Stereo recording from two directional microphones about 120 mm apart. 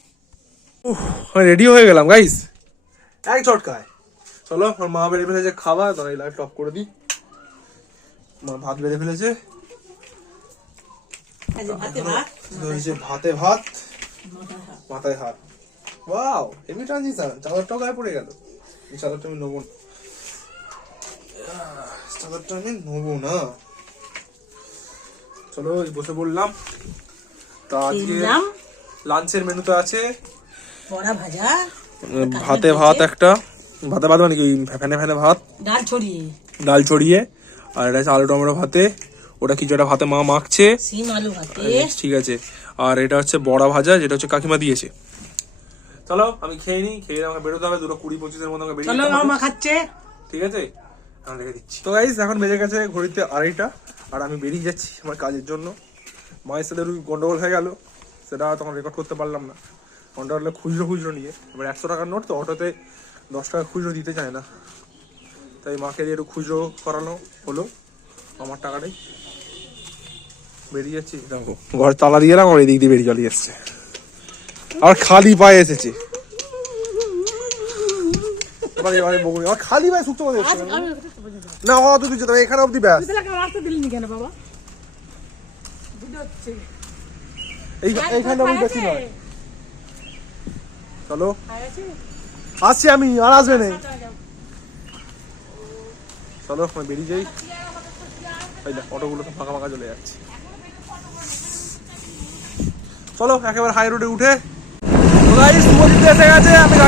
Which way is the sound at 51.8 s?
20° right (ahead or behind).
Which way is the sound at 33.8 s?
25° right (ahead or behind).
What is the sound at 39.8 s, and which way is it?
Speech, 5° right (ahead or behind).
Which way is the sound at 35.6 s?
45° right (ahead or behind).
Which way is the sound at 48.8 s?
5° left (ahead or behind).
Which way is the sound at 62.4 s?
15° right (ahead or behind).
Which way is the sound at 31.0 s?
20° right (ahead or behind).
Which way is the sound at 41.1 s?
40° right (ahead or behind).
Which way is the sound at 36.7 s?
20° right (ahead or behind).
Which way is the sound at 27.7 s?
25° right (ahead or behind).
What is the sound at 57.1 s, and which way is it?
Speech, 15° right (ahead or behind).